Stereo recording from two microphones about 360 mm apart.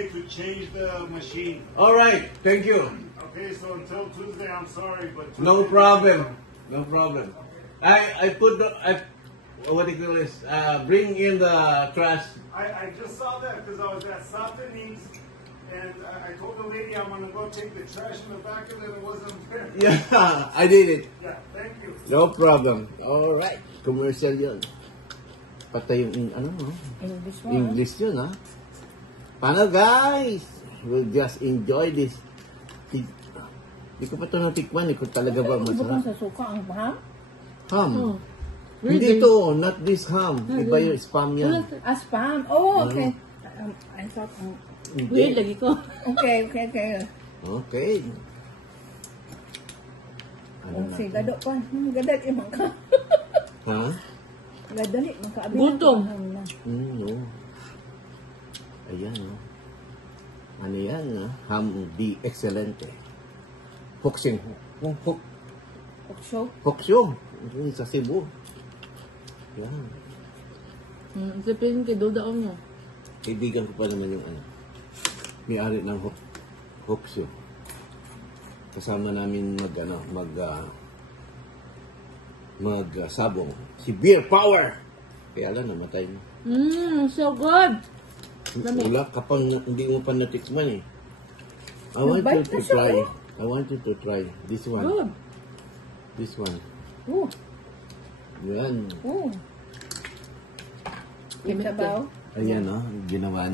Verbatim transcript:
To change the machine. All right, thank you. Okay, so until Tuesday, I'm sorry, but Tuesday, no problem, no problem. I I put the I what do you call this? Uh, bring in the trash. I I just saw that because I was at Satanese, and I, I told the lady I'm gonna go take the trash in the back of it. It wasn't there. Yeah, I did it. Yeah, thank you. No problem. All right, commercial yun. Patay yung in, ano mo? English mo. English yun, ha? Paano, guys? We'll just enjoy this. Hindi ko pa ito natikman eh, kung talaga ba masarap. Iba kang sa suka ang ham? Ham? Oh. Really? Hindi ito, not this ham. No, iba yung spam yan. Ah, spam? Oh, okay. Um, I thought, um, weird lagi ko. Okay, okay, okay. Okay. Ano okay, gadok pa. Gadal, imang ka. Ha? Gadali, makaabin. Gutom. Hmm, no. Ayan, no. Ano yan, no? Ham di excelente. Hoksing. Hok. Hoksyo? Hoksyo. Sa Cebu. Yan. Hmm, sabihin kay Doda o mo. Kaibigan ko pa naman yung ano. May-ari ng hok Hoksyo. Kasama namin mag, ano, mag, uh, mag, uh, sabong. Si Beer Power! Kaya lang, namatay mo. Mmm, so good! Wala ka pang, hindi mo pa natikman eh. I want you to try. I want you to try this one. Good. This one. Oh. Yan. Oh. Yung sabaw. Ayan, no? Ginawa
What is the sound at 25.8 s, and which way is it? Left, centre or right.
Speech, centre.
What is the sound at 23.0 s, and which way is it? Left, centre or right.
Speech, left.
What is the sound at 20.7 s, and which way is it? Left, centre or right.
Speech, centre.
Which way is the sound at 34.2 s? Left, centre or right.
Centre.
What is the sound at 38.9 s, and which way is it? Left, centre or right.
Speech, centre.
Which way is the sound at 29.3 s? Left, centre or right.
Centre.